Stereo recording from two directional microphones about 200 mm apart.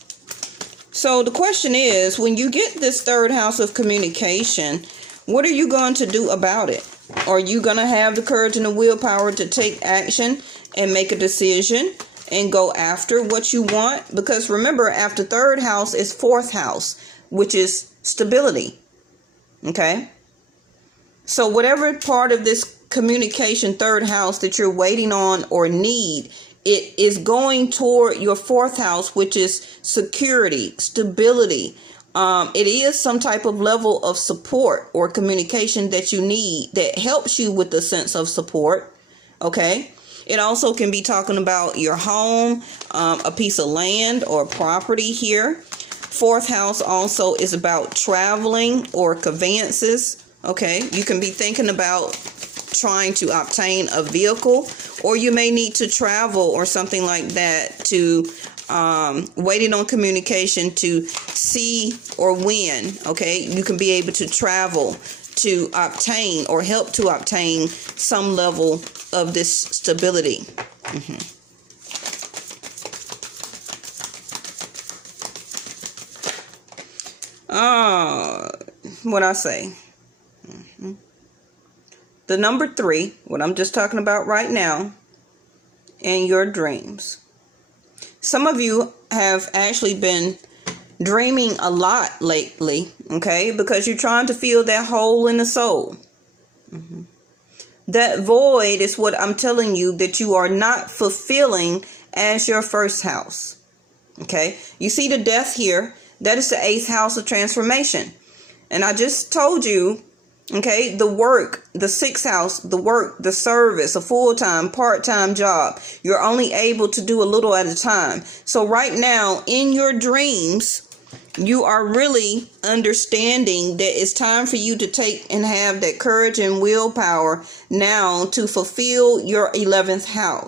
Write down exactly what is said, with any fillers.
So the question is, when you get this third house of communication, what are you going to do about it? Are you going to have the courage and the willpower to take action and make a decision and go after what you want? Because remember, after third house is fourth house, which is stability. Okay? So whatever part of this communication third house that you're waiting on or need, it is going toward your fourth house, which is security, stability. Um, it is some type of level of support or communication that you need that helps you with the sense of support. Okay. It also can be talking about your home, um, a piece of land or property here. Fourth house also is about traveling or conveyances. Okay. You can be thinking about trying to obtain a vehicle, or you may need to travel or something like that to um, waiting on communication to see or win. Okay. You can be able to travel to obtain or help to obtain some level of this stability. Mm-hmm. Uh, what I say? Mm-hmm. The number three, what I'm just talking about right now, and your dreams. Some of you have actually been dreaming a lot lately, okay, because you're trying to fill that hole in the soul. Mm-hmm. That void is what I'm telling you that you are not fulfilling as your first house. Okay, you see the death here. That is the eighth house of transformation. And I just told you, okay, the work, the sixth house, the work, the service, a full-time, part-time job. You're only able to do a little at a time. So right now in your dreams, you are really understanding that it's time for you to take and have that courage and willpower now to fulfill your eleventh house.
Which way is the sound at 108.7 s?
15° right (ahead or behind).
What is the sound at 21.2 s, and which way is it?
Speech, 15° right (ahead or behind).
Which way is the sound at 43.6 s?
30° right (ahead or behind).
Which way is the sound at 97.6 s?
10° right (ahead or behind).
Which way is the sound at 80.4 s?
10° right (ahead or behind).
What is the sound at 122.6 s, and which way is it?
Speech, 40° right (ahead or behind).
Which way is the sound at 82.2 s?
10° right (ahead or behind).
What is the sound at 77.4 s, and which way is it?
Speech, 45° right (ahead or behind).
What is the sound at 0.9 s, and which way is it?
Speech, 30° right (ahead or behind).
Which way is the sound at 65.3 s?
35° right (ahead or behind).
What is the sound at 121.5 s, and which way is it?
Speech, 70° right (ahead or behind).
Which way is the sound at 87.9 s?
10° right (ahead or behind).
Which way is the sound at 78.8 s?
20° right (ahead or behind).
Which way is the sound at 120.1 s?
45° right (ahead or behind).